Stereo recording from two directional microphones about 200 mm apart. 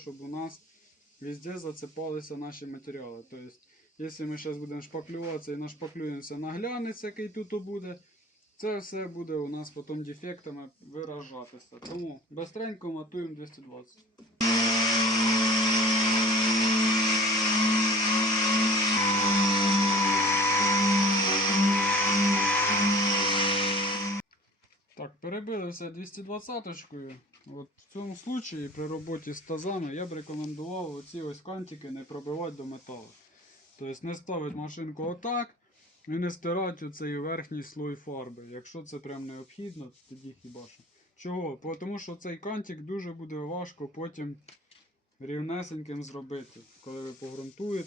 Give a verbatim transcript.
щоб у нас везде засипалися наші матеріали. Тобто, якщо ми зараз будемо шпаклюватися і нашпаклюємося на глянець, який тут буде, це все буде у нас потім дефектами виражатися. Тому быстренько матуємо двісті двадцять. Так, перебили все двісті двадцяточкою. От в цьому випадку при роботі з тазами я б рекомендував оці ось кантики не пробивати до металу. Тобто не ставити машинку отак і не стирати оцей верхній слой фарби. Якщо це прям необхідно, то тоді хіба що. Чого? Тому що цей кантик дуже буде важко потім рівнесеньким зробити, коли ви погрунтуєте.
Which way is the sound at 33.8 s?
40° left (ahead or behind).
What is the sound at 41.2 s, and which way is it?
Speech, 40° left (ahead or behind).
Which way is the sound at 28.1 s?
40° left (ahead or behind).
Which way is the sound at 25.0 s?
45° left (ahead or behind).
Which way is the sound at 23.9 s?
15° left (ahead or behind).